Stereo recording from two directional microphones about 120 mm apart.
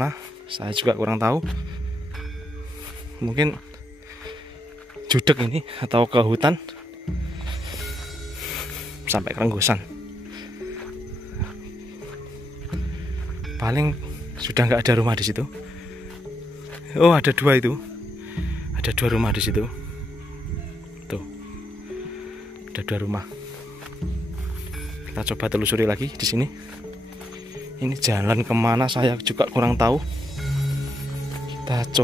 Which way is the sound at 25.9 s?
30° right (ahead or behind).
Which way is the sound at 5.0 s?
40° right (ahead or behind).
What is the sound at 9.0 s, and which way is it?
Speech, 20° right (ahead or behind).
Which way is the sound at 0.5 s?
45° right (ahead or behind).